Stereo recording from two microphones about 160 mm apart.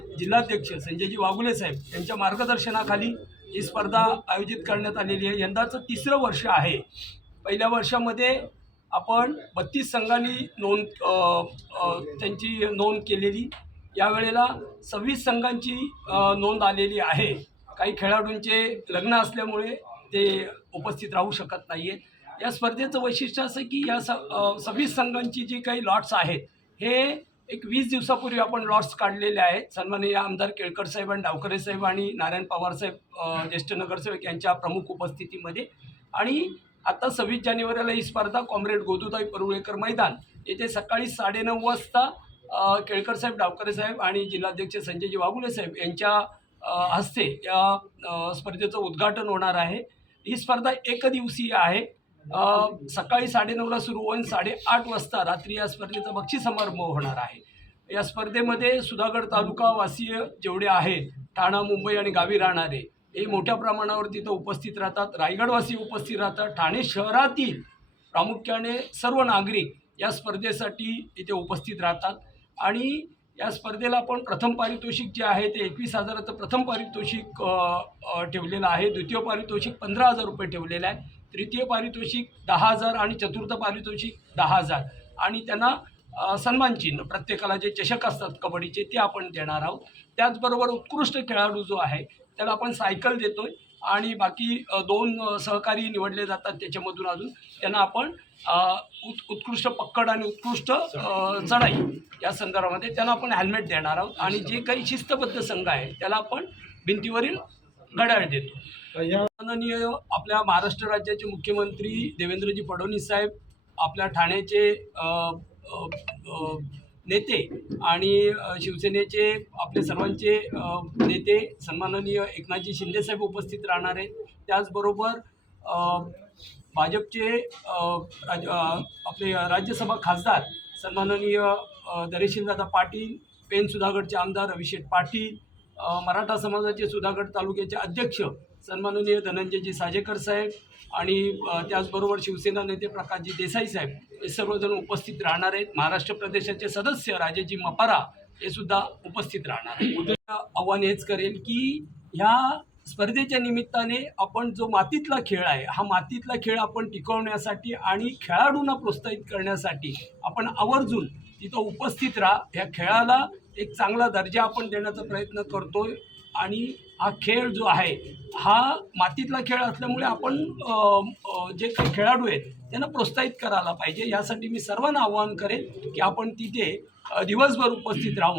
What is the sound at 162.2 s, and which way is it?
A man's voice, 10° left (ahead or behind).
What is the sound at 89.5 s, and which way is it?
A man's voice, 15° left (ahead or behind).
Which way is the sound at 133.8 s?
10° left (ahead or behind).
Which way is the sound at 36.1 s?
20° left (ahead or behind).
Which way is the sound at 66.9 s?
20° left (ahead or behind).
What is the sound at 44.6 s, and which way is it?
A man's voice, 20° left (ahead or behind).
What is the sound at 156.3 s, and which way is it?
A man's voice, 10° left (ahead or behind).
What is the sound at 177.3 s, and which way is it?
A man's voice, 10° left (ahead or behind).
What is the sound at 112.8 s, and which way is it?
A man's voice, 15° left (ahead or behind).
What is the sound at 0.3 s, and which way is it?
A man's voice, 15° left (ahead or behind).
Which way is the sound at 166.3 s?
15° left (ahead or behind).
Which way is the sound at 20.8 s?
20° left (ahead or behind).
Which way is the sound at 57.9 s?
20° left (ahead or behind).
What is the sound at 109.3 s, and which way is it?
Speech, 15° left (ahead or behind).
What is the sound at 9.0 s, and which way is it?
A man's voice, 20° left (ahead or behind).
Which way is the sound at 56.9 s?
10° left (ahead or behind).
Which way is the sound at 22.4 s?
20° left (ahead or behind).